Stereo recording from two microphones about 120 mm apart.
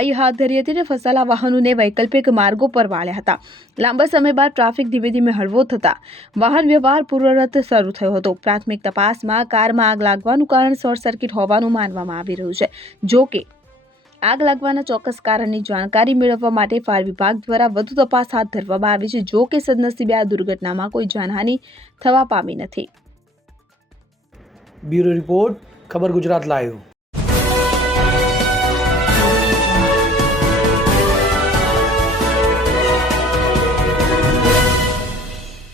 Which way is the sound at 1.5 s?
50° right (ahead or behind).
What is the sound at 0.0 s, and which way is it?
Speech, 60° right (ahead or behind).